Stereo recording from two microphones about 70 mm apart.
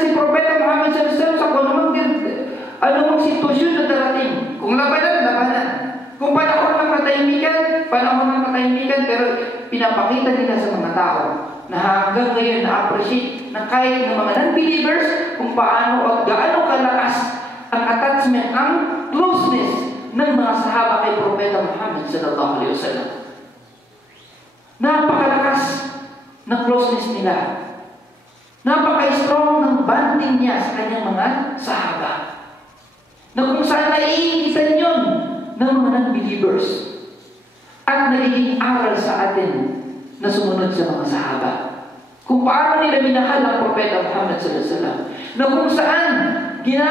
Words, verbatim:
Si Propeta Muhammad sallallahu alaihi wasallam sa kung anumang sitwasyon na darating. Kung labanan, labanan. Kung panahon ng katahimikan, panahon ng katahimikan, pero pinapakita nila sa mga tao na hanggang ngayon na-appreciate na kahit ng mga non-believers kung paano at gaano kalakas ang attachment, ang closeness ng mga sahaba kay Propeta Muhammad sallallahu alaihi wasallam. Napakalakas ng closeness nila. Napaka-strong ng bonding niya sa kanyang mga sahaba. Na kung saan naiingitan yun ng mga non-believers at nagiging aral sa atin na sumunod sa mga sahaba. Kung paano nila minahal ang Propeta Muhammad sallallahu alaihi wasallam. Na kung saan ginagawa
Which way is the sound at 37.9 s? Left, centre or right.
Left.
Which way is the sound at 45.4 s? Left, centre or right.
Left.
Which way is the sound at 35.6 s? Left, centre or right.
Left.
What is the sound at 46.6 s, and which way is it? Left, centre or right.
Music, left.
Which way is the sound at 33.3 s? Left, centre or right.
Left.